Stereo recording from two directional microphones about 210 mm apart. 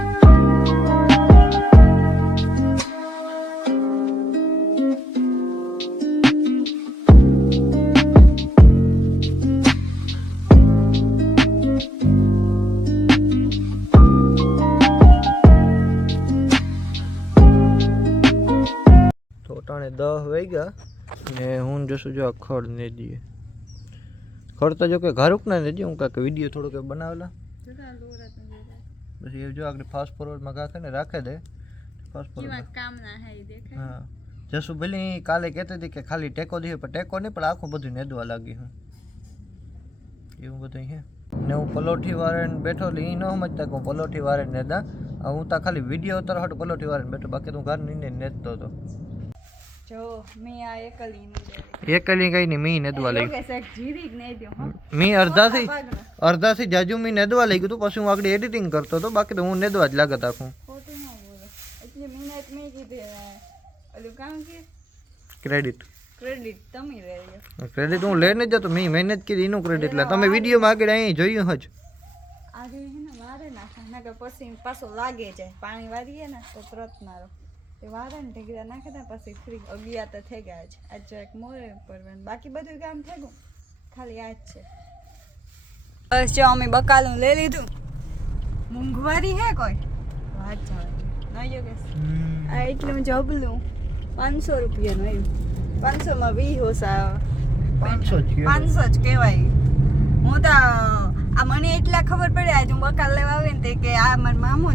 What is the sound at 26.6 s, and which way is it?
Speech, 20° left (ahead or behind).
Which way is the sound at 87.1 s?
45° right (ahead or behind).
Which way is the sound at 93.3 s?
30° left (ahead or behind).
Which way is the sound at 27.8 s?
60° left (ahead or behind).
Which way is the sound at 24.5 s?
15° left (ahead or behind).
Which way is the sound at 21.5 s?
Centre (ahead or behind).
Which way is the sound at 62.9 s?
15° right (ahead or behind).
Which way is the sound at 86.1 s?
5° right (ahead or behind).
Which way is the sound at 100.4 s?
65° right (ahead or behind).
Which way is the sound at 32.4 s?
65° left (ahead or behind).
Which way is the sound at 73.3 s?
15° right (ahead or behind).